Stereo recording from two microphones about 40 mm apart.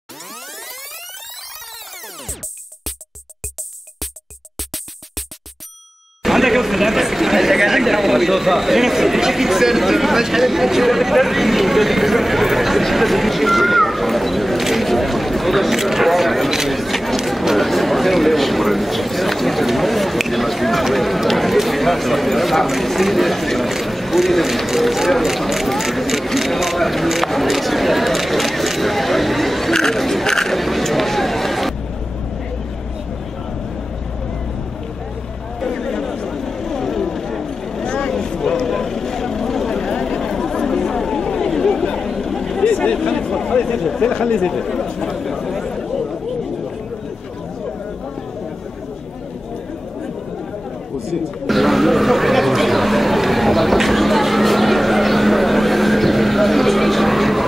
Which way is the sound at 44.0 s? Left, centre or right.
Centre.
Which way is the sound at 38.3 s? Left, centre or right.
Centre.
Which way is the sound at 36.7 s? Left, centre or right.
Centre.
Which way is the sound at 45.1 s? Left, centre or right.
Centre.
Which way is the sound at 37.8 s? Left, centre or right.
Left.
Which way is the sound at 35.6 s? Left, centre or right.
Centre.